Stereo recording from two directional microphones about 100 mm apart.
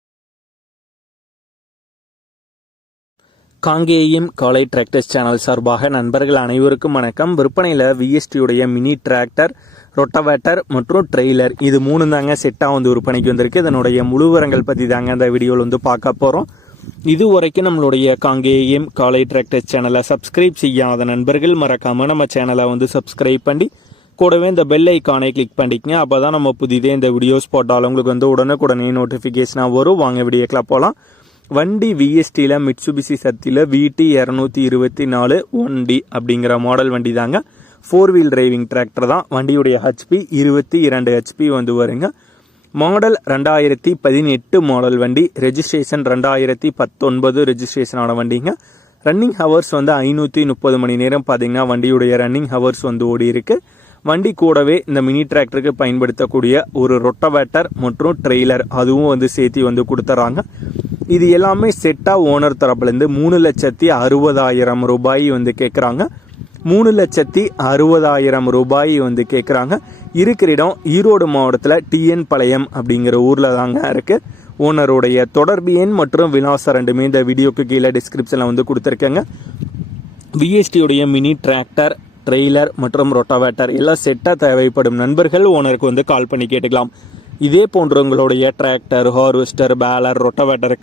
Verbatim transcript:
காங்கேயம் காலை tractors channel சார்பாக நண்பர்கள் அனைவருக்கும் வணக்கம். விற்பனையில் விஎஸ்டியுடைய மினி டிராக்டர், ரொட்டவேட்டர் மற்றும் ட்ரெய்லர் இது மூணு தாங்க செட்டாக வந்து விற்பனைக்கு வந்திருக்கு. இதனுடைய முழு விவரங்கள் பற்றி தாங்க இந்த வீடியோவில் வந்து பார்க்க போகிறோம். இது வரைக்கும் நம்மளுடைய காங்கேயம் காலை டிராக்டர்ஸ் சேனலை சப்ஸ்கிரைப் செய்யாத நண்பர்கள் மறக்காமல் நம்ம சேனலை வந்து சப்ஸ்கிரைப் பண்ணி கூடவே இந்த பெல் ஐக்கானை கிளிக் பண்ணிக்கங்க. அப்போ தான் நம்ம புதிதே இந்த வீடியோஸ் போட்டாலும் உங்களுக்கு வந்து உடனுக்குடனே நோட்டிஃபிகேஷனாக வரும். வாங்க வீடியோக்கெலாம் போகலாம். வண்டி விஎஸ்டியில் மிட்சுபிசி சக்தியில் விடி இரநூத்தி இருபத்தி நாலு ஒன் டி அப்படிங்கிற மாடல் வண்டி தாங்க. ஃபோர் வீல் டிரைவிங் டிராக்டர் தான். வண்டியுடைய ஹெச்பி இருபத்தி இரண்டு ஹெச்பி வந்து வருங்க. மாடல் ரெண்டாயிரத்தி பதினெட்டு மாடல் வண்டி. ரெஜிஸ்ட்ரேஷன் ரெண்டாயிரத்தி பத்தொன்பது ரெஜிஸ்ட்ரேஷனான வண்டிங்க. ரன்னிங் ஹவர்ஸ் வந்து ஐநூற்றி முப்பது மணி நேரம் பார்த்தீங்கன்னா வண்டியுடைய ரன்னிங் ஹவர்ஸ் வந்து ஓடி இருக்கு. வண்டி கூடவே இந்த மினி டிராக்டருக்கு பயன்படுத்தக்கூடிய ஒரு ரொட்டவேட்டர் மற்றும் ட்ரெய்லர் அதுவும் வந்து சேர்த்து வந்து கொடுத்துறாங்க. இது எல்லாமே செட்டாக ஓனர் தரப்புலேருந்து மூணு லட்சத்தி அறுபதாயிரம் ரூபாய் வந்து கேட்குறாங்க. மூணு லட்சத்தி அறுபதாயிரம் ரூபாய் வந்து கேட்குறாங்க. இருக்கிற இடம் ஈரோடு மாவட்டத்தில் டிஎன் பாளையம் அப்படிங்கிற ஊரில் தாங்க இருக்குது. ஓனருடைய தொடர்பு எண் மற்றும் விலாசம் ரெண்டுமே இந்த வீடியோக்கு கீழே டிஸ்கிரிப்ஷனில் வந்து கொடுத்துருக்கேங்க. விஎஸ்டியுடைய மினி டிராக்டர், ட்ரெய்லர் மற்றும் ரொட்டவேட்டர் எல்லாம் செட்டாக தேவைப்படும் நண்பர்கள் ஓனருக்கு வந்து கால் பண்ணி கேட்டுக்கலாம். இதே போன்றவங்களுடைய டிராக்டர், ஹார்வெஸ்டர், பேலர், ரொட்டவேட்டர்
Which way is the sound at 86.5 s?
80° left.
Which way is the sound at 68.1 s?
30° left (ahead or behind).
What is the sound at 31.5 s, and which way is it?
Speech, 20° left (ahead or behind).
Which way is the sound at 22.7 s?
90° left.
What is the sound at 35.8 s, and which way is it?
Speech, 10° left (ahead or behind).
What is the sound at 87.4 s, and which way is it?
Speech, 55° left (ahead or behind).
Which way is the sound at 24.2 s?
75° left (ahead or behind).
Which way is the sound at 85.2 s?
55° left (ahead or behind).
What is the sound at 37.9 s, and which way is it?
Speech, 30° left (ahead or behind).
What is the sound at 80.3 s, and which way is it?
Speech, 90° left.